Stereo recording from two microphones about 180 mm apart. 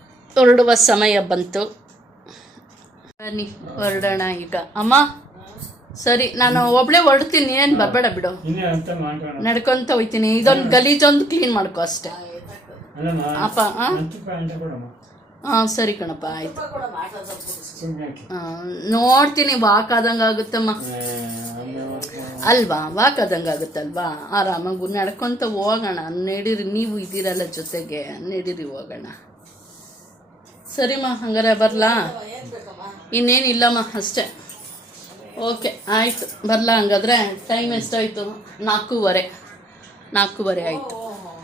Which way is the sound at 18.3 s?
20° left (ahead or behind).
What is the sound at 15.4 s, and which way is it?
A woman's voice, 15° left (ahead or behind).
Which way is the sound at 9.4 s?
15° left (ahead or behind).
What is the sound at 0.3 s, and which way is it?
A woman's voice, 5° right (ahead or behind).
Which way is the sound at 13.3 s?
15° left (ahead or behind).